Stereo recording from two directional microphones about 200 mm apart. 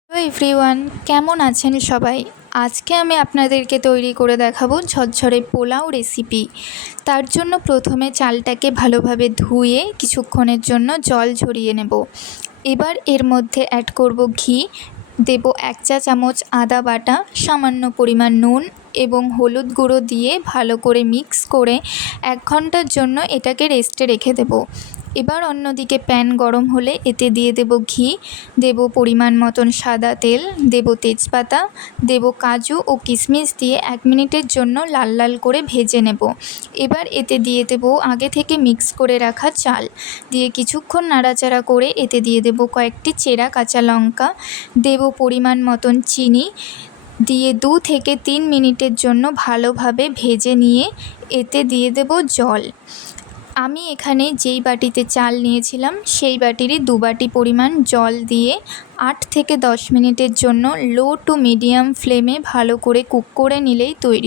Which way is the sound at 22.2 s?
50° left (ahead or behind).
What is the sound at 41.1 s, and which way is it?
Speech, 50° left (ahead or behind).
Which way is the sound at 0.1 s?
45° left (ahead or behind).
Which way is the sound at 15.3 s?
40° left (ahead or behind).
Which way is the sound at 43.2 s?
50° left (ahead or behind).